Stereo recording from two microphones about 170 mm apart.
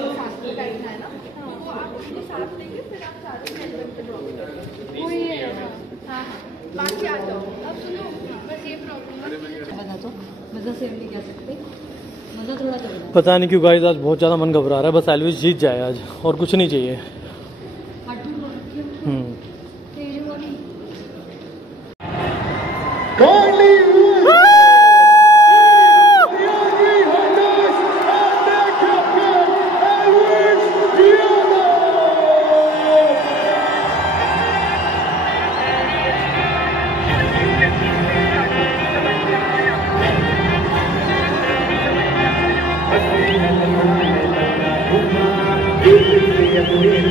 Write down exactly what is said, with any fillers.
बाकी आ जाओ। अब सुनो, बस ये प्रॉब्लम बता दो, मज़ा से नहीं कह सकते, मज़ा थोड़ा तो पता नहीं क्यों गाइस आज बहुत ज़्यादा मन घबरा रहा है। बस एल्विस जीत जाए आज और कुछ नहीं चाहिए। हम्म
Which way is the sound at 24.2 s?
20° left (ahead or behind).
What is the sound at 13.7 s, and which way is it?
A man's voice, 30° left (ahead or behind).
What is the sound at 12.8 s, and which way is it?
A man's voice, 15° left (ahead or behind).